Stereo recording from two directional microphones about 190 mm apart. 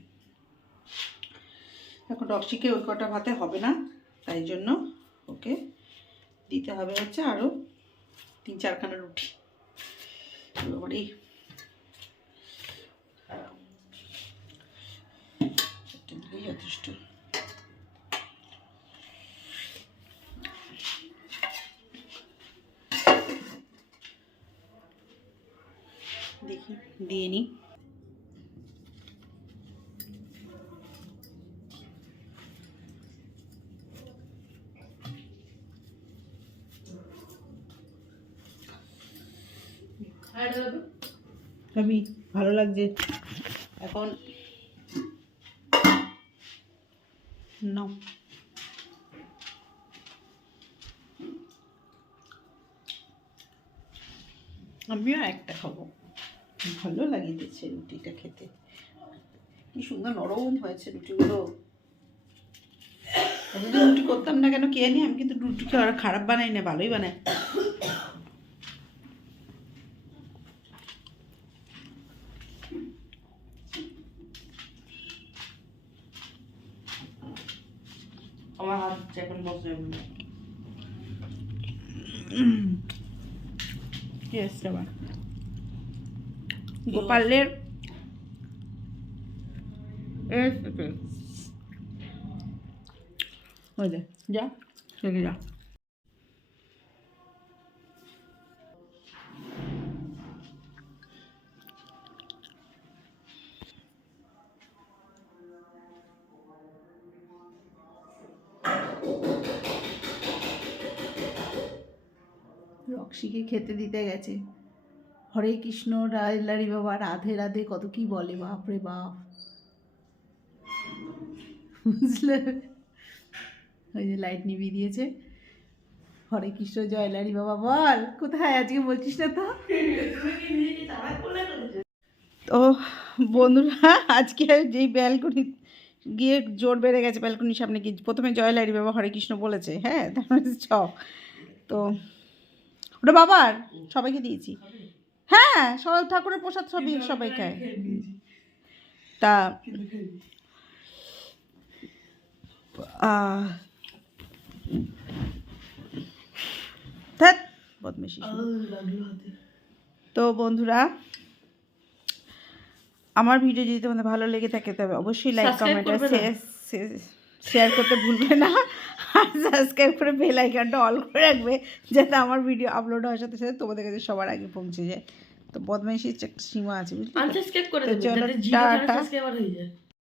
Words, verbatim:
এখন রক্সিকে ওই কটা ভাতে হবে না, তাই জন্য ওকে দিতে হবে হচ্ছে আরও তিন চারখানা রুটি। এবার এই যথেষ্ট। দেখি দিয়ে নিই। ভাবি ভালো লাগছে এখন নাও। আমিও একটা খাবো, ভালো লাগিয়েছে রুটিটা খেতে, কি সুন্দর নরম হয়েছে রুটিগুলো। আমি তো রুটি করতাম না কেন কে জানি, আমি কিন্তু রুটি খাওয়া খারাপ বানাই না, ভালোই বানাই। আমার হাত এখন বসে গোপালের যা যা রক্সিকে খেতে দিতে গেছে। হরে কৃষ্ণ রায়লারি বাবা রাধে রাধে কত কি বলে, বাপরে বাপ, বুঝলে? ওই যে লাইট নিভিয়ে দিয়েছে। হরে কৃষ্ণ জয়লারি বাবা বল, কোথায় আজকে বলছিস না তো? তো বন্ধুরা আজকে যেই ব্যালকনি গিয়ে জোর বেড়ে গেছে, ব্যালকনির সামনে গিয়ে প্রথমে জয়লারি বাবা হরে কৃষ্ণ বলেছে, হ্যাঁ তারপরে চ তো ওটা বাবার সবাইকে দিয়েছি, হ্যাঁ সবাই ঠাকুরের প্রসাদ সবই সবাই খায়। তা বদমেশি। তো বন্ধুরা আমার ভিডিও যদি তোমাদের ভালো লেগে থাকে তবে অবশ্যই লাইক কমেন্ট আর শেয়ার করতে ভুলবে না, আর সাবস্ক্রাইব করে বেল আইকনটা অল করে রাখবে যাতে আমার ভিডিও আপলোড হওয়ার সাথে সাথে তোমাদের কাছে সবার আগে পৌঁছে যায়। তো বদমাইশির একটা সীমা আছে, বুঝলি? আনসাবস্ক্রাইব করে দেবে যাতে জিরো সাবস্ক্রাইবার হয়ে যায়।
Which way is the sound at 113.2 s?
15° left (ahead or behind).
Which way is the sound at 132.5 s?
5° right (ahead or behind).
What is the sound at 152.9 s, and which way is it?
Speech, 10° right (ahead or behind).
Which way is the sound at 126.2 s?
15° left (ahead or behind).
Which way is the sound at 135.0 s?
10° right (ahead or behind).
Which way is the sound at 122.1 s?
15° left (ahead or behind).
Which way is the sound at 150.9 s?
5° right (ahead or behind).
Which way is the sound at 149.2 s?
10° right (ahead or behind).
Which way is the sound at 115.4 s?
20° left (ahead or behind).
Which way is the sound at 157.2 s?
15° right (ahead or behind).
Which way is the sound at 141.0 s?
5° right (ahead or behind).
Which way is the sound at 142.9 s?
10° right (ahead or behind).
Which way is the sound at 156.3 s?
Centre (ahead or behind).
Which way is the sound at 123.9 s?
15° left (ahead or behind).